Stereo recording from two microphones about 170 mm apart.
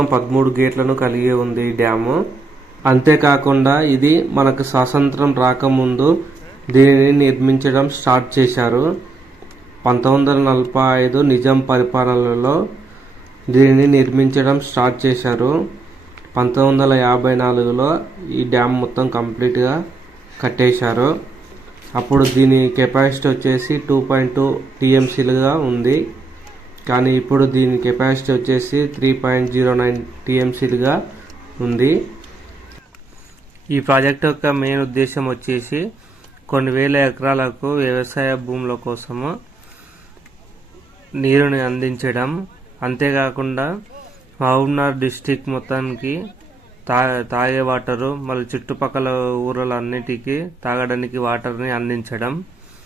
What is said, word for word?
పదమూడు గేట్లను కలిగి ఉంది ఈ డ్యాము. అంతేకాకుండా ఇది మనకు స్వాతంత్రం రాకముందు దీనిని నిర్మించడం స్టార్ట్ చేశారు. పంతొమ్మిది వందల నలభై ఐదు నిజాం పరిపాలనలో దీనిని నిర్మించడం స్టార్ట్ చేశారు. పంతొమ్మిది వందల యాభై నాలుగులో ఈ డ్యామ్ మొత్తం కంప్లీట్గా కట్టేశారు. అప్పుడు దీని కెపాసిటీ వచ్చేసి టూ పాయింట్ టూ టీఎంసీలుగా ఉంది. కానీ ఇప్పుడు దీని కెపాసిటీ వచ్చేసి త్రీ పాయింట్ జీరో నైన్ టీఎంసీలుగా ఉంది. ఈ ప్రాజెక్ట్ యొక్క మెయిన్ ఉద్దేశం వచ్చేసి కొన్ని వేల ఎకరాలకు వ్యవసాయ భూముల కోసము నీరుని అందించడం. అంతేకాకుండా మహబూబ్నగర్ డిస్టిక్ మొత్తానికి తా తాగే వాటరు మళ్ళీ చుట్టుపక్కల ఊర్లన్నిటికీ తాగడానికి వాటర్ని అందించడం.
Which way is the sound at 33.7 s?
15° right (ahead or behind).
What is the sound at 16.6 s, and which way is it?
Speech, 15° right (ahead or behind).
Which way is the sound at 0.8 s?
15° right (ahead or behind).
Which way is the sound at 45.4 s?
Centre (ahead or behind).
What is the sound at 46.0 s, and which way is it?
Speech, 15° right (ahead or behind).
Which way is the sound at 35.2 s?
15° right (ahead or behind).